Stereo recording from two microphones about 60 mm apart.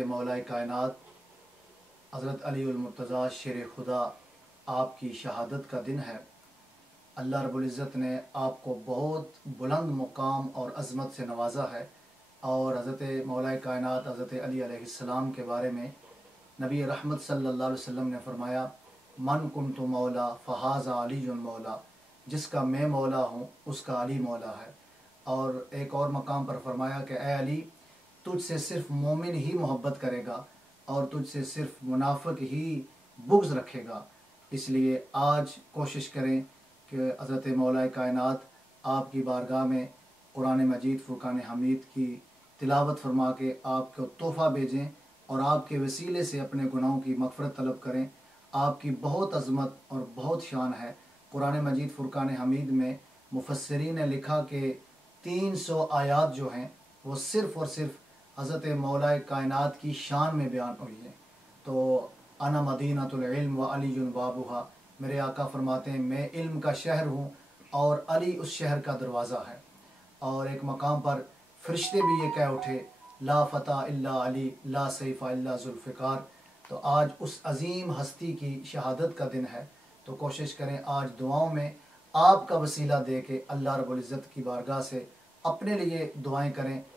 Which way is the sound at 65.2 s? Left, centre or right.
Centre.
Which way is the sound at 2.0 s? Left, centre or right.
Centre.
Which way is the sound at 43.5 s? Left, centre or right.
Centre.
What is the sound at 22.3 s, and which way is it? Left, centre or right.
Speech, centre.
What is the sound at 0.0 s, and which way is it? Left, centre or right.
Speech, centre.